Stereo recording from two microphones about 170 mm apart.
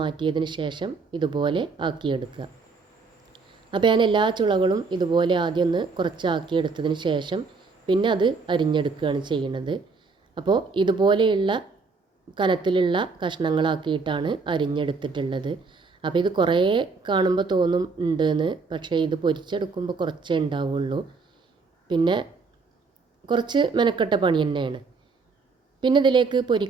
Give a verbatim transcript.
മാറ്റിയതിന് ശേഷം ഇതുപോലെ ആക്കിയെടുക്കുക. അപ്പോൾ ഞാൻ എല്ലാ ചുളകളും ഇതുപോലെ ആദ്യം ഒന്ന് കുറച്ചാക്കിയെടുത്തതിന് ശേഷം പിന്നെ അത് അരിഞ്ഞെടുക്കുകയാണ് ചെയ്യുന്നത്. അപ്പോൾ ഇതുപോലെയുള്ള കനത്തിലുള്ള കഷ്ണങ്ങളാക്കിയിട്ടാണ് അരിഞ്ഞെടുത്തിട്ടുള്ളത്. അപ്പോൾ ഇത് കുറേ കാണുമ്പോൾ തോന്നും ഉണ്ടെന്ന്, പക്ഷേ ഇത് പൊരിച്ചെടുക്കുമ്പോൾ കുറച്ചേ ഉണ്ടാവുള്ളൂ. പിന്നെ കുറച്ച് മെനക്കെട്ട പണി തന്നെയാണ്. പിന്നെ ഇതിലേക്ക് പൊരി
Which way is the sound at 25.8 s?
25° right (ahead or behind).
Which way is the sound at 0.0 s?
30° right (ahead or behind).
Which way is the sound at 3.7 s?
30° right (ahead or behind).